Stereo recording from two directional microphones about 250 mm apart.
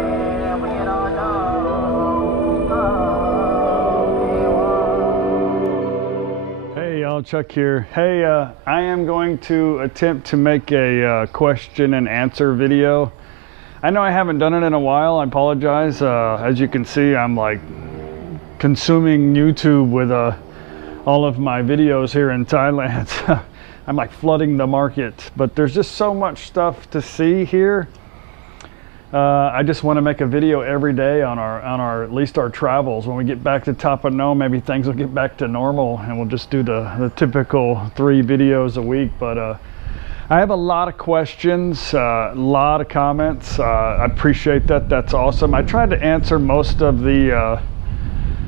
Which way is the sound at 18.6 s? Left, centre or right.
Centre.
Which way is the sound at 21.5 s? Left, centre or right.
Centre.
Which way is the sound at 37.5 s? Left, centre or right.
Right.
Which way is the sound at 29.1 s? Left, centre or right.
Centre.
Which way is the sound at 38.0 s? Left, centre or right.
Centre.